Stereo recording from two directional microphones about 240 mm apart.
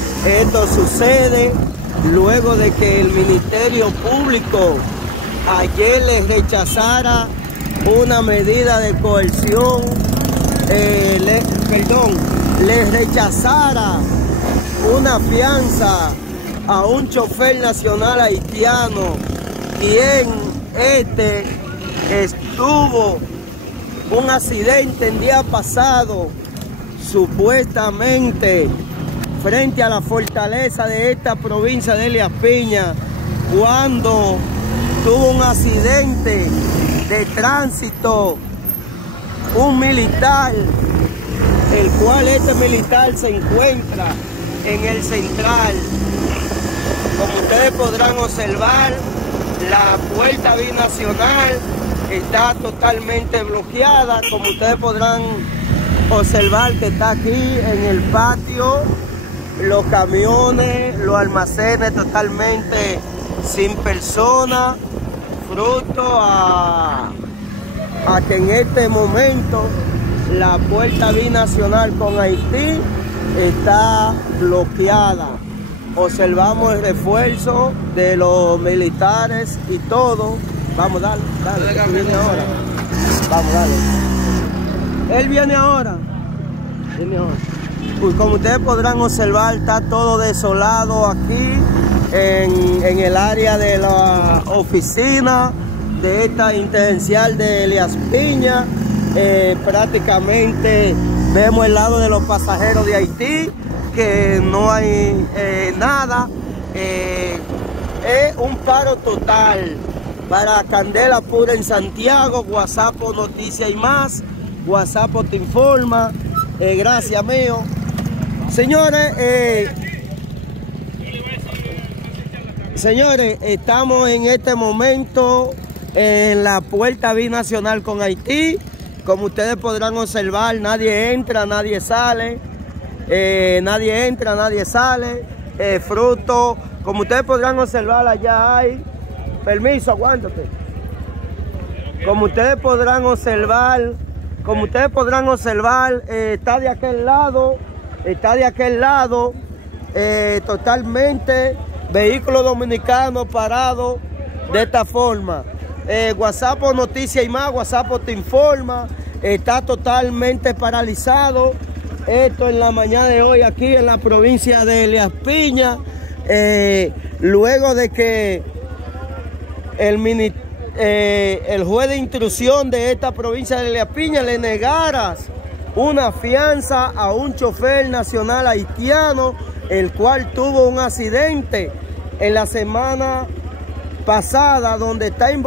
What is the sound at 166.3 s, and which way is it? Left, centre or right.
Speech, centre.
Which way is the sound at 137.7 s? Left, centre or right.
Right.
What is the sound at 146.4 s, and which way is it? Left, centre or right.
Speech, right.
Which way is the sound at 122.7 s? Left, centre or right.
Left.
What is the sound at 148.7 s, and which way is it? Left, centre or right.
Speech, centre.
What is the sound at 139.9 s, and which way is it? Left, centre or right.
Speech, right.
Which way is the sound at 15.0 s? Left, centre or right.
Centre.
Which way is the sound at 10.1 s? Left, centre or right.
Centre.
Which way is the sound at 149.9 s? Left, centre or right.
Centre.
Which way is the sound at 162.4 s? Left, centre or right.
Left.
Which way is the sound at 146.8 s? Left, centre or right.
Centre.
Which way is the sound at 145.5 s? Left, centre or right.
Centre.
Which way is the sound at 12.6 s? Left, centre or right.
Centre.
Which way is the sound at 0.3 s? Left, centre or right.
Centre.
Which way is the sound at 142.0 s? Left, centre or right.
Right.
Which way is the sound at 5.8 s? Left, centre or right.
Left.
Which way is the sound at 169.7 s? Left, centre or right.
Centre.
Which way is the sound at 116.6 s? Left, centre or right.
Left.